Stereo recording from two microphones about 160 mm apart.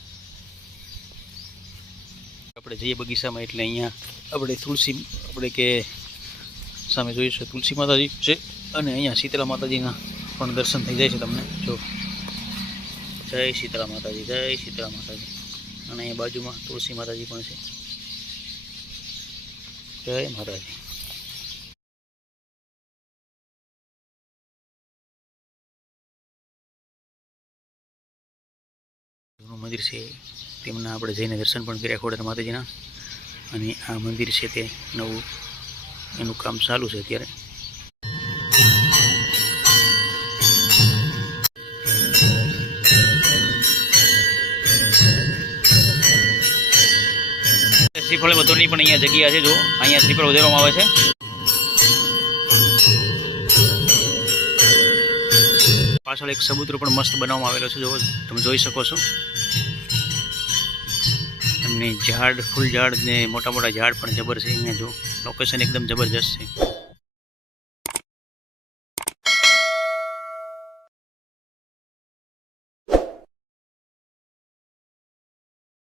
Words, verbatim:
આપણે જઈએ બગીચામાં એટલે અહીંયા આપણે તુલસી આપણે કે સામે જોઈએ છે તુલસી માતાજી છે અને અહીંયા શીતળા માતાજીના પણ દર્શન થઈ જાય છે તમને જો જય શીતળા માતાજી જય શીતળા માતાજી અને અહીંયા બાજુમાં તુલસી માતાજી પણ છે જય માતાજી મંદિર છે તેમના આપણે જઈને દર્શન પણ કર્યા ખોડેર માતાજીના અને આ મંદિર છે તે નવું એનું કામ ચાલુ છે અત્યારે શ્રીફળ વધોરની પણ અહીંયા જગ્યા છે જો અહીંયા શ્રીફળ વધારવામાં આવે છે પાછળ એક સબૂતરો પણ મસ્ત બનાવવામાં આવેલો છે જો તમે જોઈ શકો છો અને ઝાડ ફૂલ ઝાડ ને મોટા મોટા ઝાડ પણ જબર છે અહીંયા જો લોકેશન એકદમ જબરજસ્ત છે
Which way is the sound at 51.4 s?
25° left (ahead or behind).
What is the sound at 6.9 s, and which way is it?
Speech, 5° left (ahead or behind).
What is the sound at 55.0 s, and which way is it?
Music, 30° left (ahead or behind).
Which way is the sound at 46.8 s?
55° left (ahead or behind).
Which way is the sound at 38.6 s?
45° left (ahead or behind).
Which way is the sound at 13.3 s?
Centre (ahead or behind).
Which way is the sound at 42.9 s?
45° left (ahead or behind).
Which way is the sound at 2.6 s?
5° left (ahead or behind).